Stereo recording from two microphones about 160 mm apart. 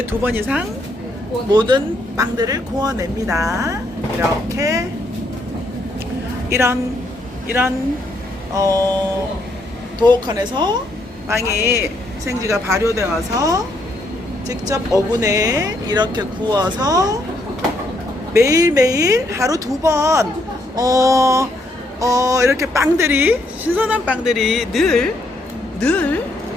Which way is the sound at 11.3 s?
15° right (ahead or behind).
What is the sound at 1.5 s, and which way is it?
Speech, 30° right (ahead or behind).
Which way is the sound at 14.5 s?
20° right (ahead or behind).